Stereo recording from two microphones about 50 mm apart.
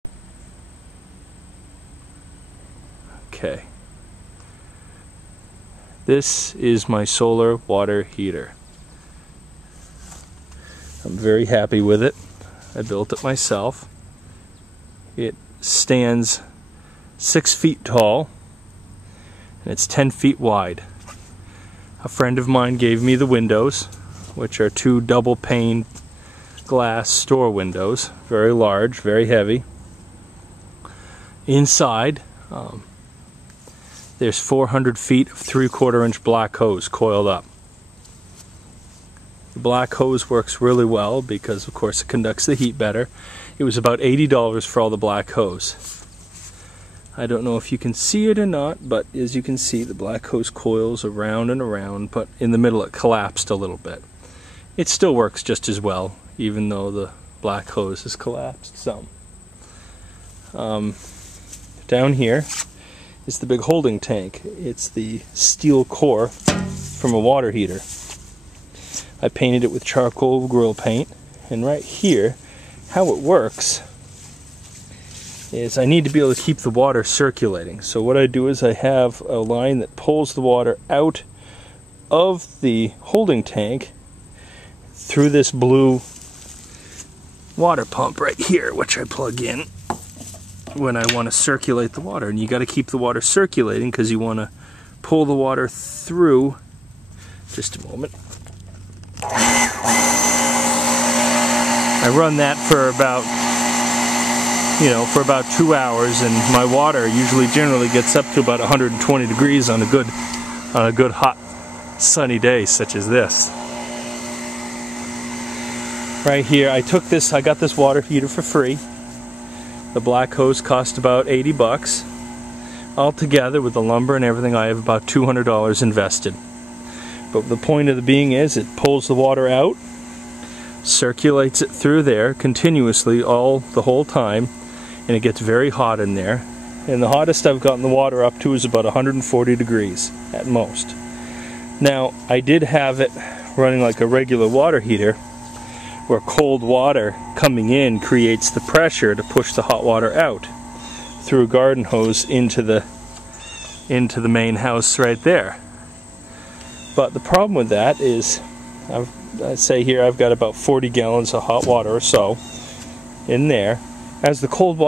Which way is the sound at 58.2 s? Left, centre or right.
Centre.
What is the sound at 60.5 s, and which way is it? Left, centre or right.
Speech, centre.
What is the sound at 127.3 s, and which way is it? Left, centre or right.
Speech, right.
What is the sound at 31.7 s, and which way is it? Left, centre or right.
Speech, right.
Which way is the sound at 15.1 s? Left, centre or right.
Right.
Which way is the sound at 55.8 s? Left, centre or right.
Right.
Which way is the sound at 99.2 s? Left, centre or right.
Centre.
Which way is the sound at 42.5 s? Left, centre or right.
Centre.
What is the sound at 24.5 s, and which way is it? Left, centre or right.
Speech, right.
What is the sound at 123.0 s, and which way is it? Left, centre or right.
Speech, right.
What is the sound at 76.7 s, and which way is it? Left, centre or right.
Speech, right.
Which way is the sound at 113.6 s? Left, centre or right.
Centre.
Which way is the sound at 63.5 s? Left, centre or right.
Centre.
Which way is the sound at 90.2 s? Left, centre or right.
Centre.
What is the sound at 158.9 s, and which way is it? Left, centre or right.
Speech, right.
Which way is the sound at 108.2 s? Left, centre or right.
Right.